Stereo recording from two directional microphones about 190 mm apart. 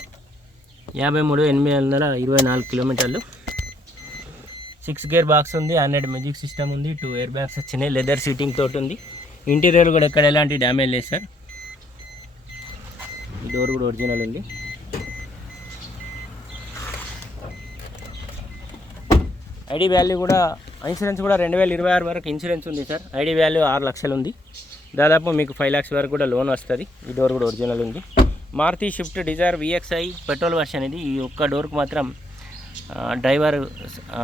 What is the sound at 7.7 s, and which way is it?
Speech, 5° left (ahead or behind).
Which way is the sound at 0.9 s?
5° right (ahead or behind).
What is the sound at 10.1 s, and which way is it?
Speech, 20° left (ahead or behind).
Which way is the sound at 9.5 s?
45° left (ahead or behind).